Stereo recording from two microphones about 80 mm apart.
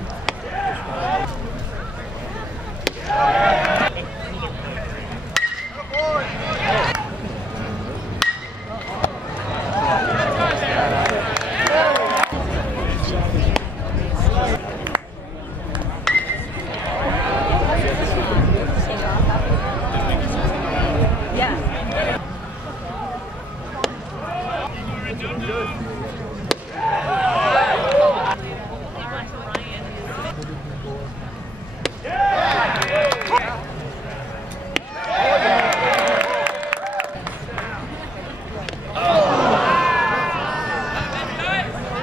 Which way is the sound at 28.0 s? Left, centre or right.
Centre.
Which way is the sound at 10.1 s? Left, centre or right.
Centre.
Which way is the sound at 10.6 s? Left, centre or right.
Centre.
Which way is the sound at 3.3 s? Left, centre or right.
Centre.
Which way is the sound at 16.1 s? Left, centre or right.
Centre.